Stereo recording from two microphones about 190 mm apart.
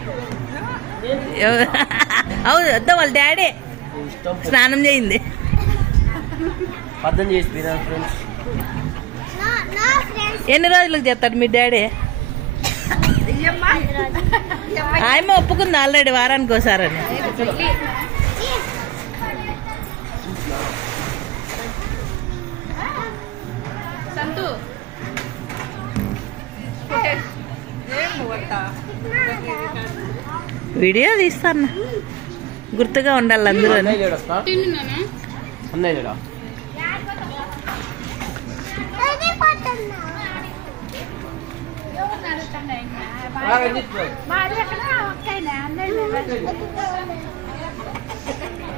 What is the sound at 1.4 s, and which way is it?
Speech, 20° left (ahead or behind).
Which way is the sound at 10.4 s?
Centre (ahead or behind).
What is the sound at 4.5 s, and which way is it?
Speech, 15° left (ahead or behind).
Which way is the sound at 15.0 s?
15° left (ahead or behind).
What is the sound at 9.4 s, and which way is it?
Children playing, 60° right (ahead or behind).